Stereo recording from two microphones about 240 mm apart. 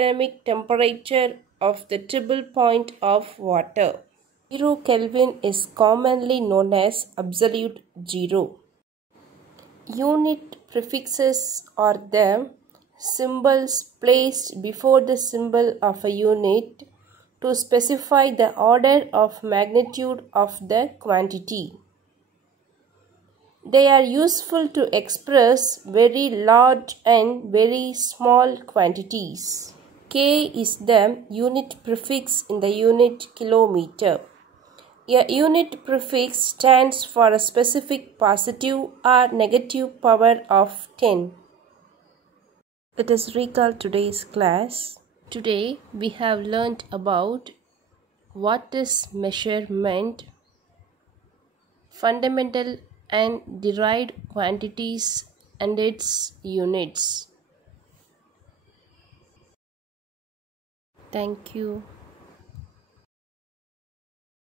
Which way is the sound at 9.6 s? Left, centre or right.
Centre.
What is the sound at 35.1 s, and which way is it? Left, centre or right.
A woman's voice, right.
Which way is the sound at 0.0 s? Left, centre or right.
Right.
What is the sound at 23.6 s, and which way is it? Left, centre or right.
A woman's voice, centre.